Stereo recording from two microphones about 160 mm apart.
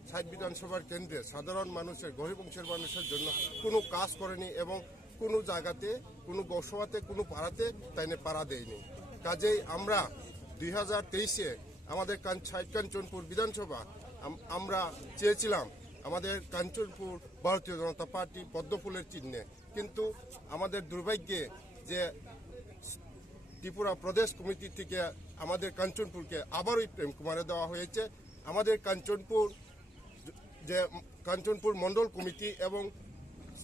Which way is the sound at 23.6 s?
15° left (ahead or behind).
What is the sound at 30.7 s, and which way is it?
A man's voice, 15° left (ahead or behind).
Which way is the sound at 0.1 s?
15° left (ahead or behind).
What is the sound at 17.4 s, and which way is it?
A man's voice, 15° left (ahead or behind).